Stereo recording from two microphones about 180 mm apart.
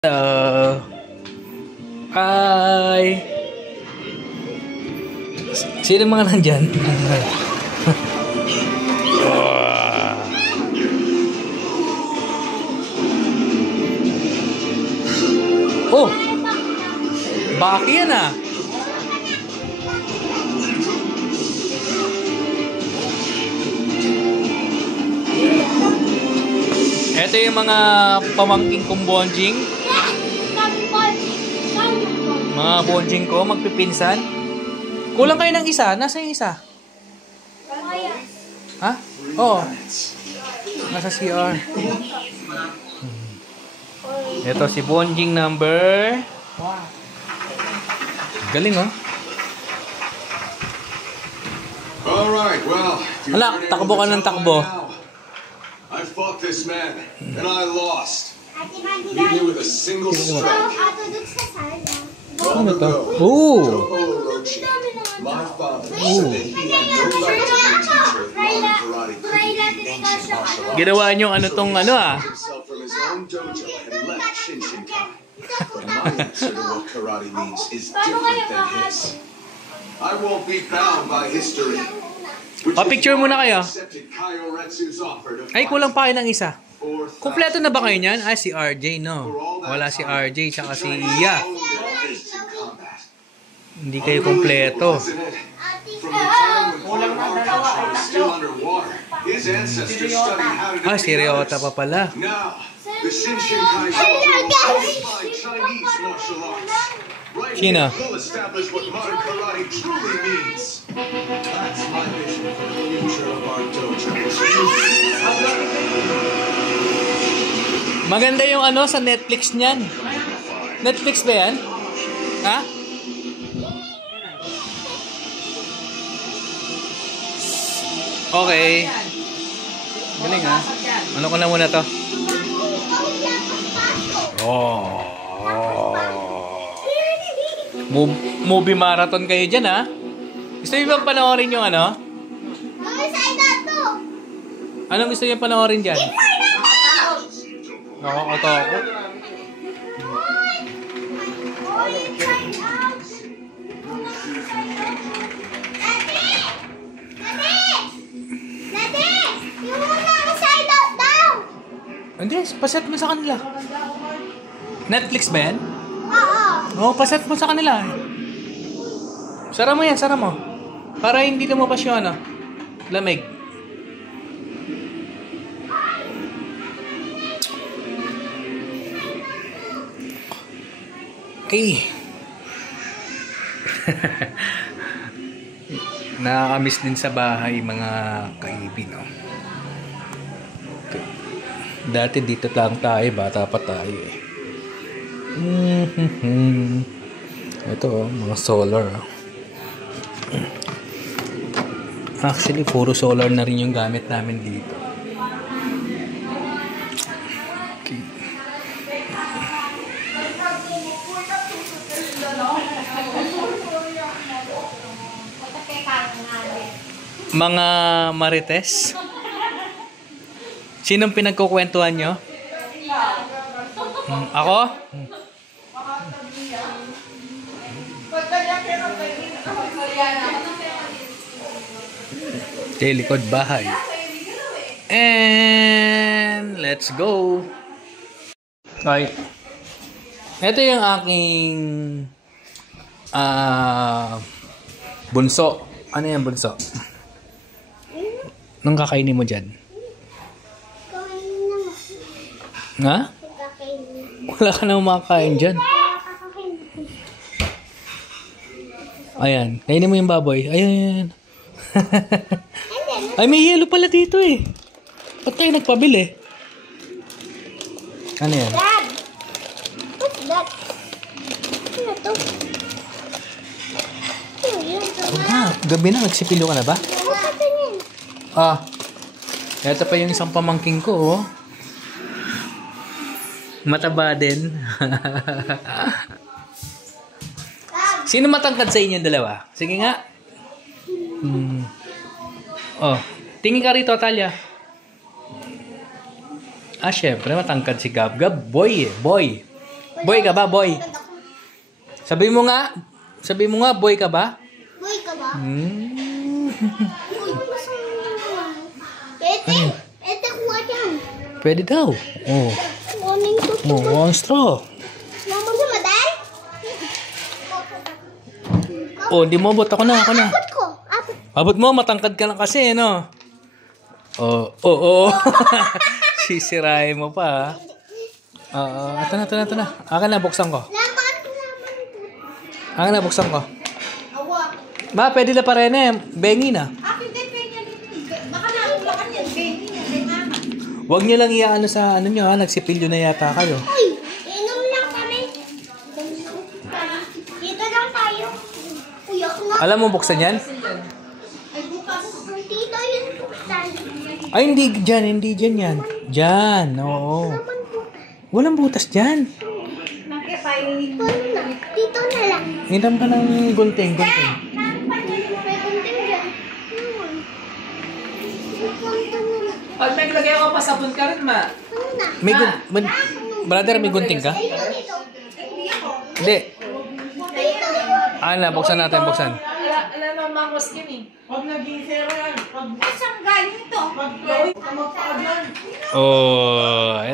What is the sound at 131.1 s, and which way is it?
Speech, 5° right (ahead or behind).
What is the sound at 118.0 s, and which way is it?
A man's voice, 20° left (ahead or behind).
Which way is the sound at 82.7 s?
5° left (ahead or behind).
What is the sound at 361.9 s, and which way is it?
Music, 15° left (ahead or behind).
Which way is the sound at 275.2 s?
10° left (ahead or behind).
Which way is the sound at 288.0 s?
20° left (ahead or behind).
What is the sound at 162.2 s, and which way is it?
A man's voice, 15° left (ahead or behind).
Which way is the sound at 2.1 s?
10° left (ahead or behind).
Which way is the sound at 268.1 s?
10° left (ahead or behind).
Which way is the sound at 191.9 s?
25° left (ahead or behind).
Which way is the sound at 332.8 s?
20° left (ahead or behind).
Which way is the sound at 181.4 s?
25° left (ahead or behind).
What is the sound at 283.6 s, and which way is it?
Speech, 15° left (ahead or behind).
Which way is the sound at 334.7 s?
10° left (ahead or behind).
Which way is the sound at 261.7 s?
25° left (ahead or behind).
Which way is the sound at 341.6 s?
60° left (ahead or behind).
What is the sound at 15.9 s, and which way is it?
Music, 30° left (ahead or behind).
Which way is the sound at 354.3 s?
20° left (ahead or behind).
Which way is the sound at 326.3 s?
5° left (ahead or behind).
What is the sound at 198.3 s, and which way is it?
Speech, 25° left (ahead or behind).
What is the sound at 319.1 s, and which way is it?
A man's voice, 20° left (ahead or behind).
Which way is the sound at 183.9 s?
10° left (ahead or behind).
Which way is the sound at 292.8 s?
5° left (ahead or behind).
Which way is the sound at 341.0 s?
50° left (ahead or behind).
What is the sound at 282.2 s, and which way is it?
Vehicle, 10° left (ahead or behind).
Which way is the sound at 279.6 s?
15° left (ahead or behind).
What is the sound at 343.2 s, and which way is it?
Speech, 30° left (ahead or behind).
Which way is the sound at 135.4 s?
5° left (ahead or behind).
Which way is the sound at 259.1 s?
30° left (ahead or behind).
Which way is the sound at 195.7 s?
40° left (ahead or behind).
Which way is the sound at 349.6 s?
15° left (ahead or behind).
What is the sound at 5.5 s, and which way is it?
Speech, 25° left (ahead or behind).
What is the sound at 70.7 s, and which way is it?
Speech, 5° left (ahead or behind).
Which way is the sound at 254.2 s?
25° left (ahead or behind).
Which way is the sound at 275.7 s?
5° left (ahead or behind).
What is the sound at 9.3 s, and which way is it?
Grunt, 25° left (ahead or behind).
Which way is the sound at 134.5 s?
Centre (ahead or behind).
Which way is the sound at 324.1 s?
25° left (ahead or behind).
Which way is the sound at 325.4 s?
20° left (ahead or behind).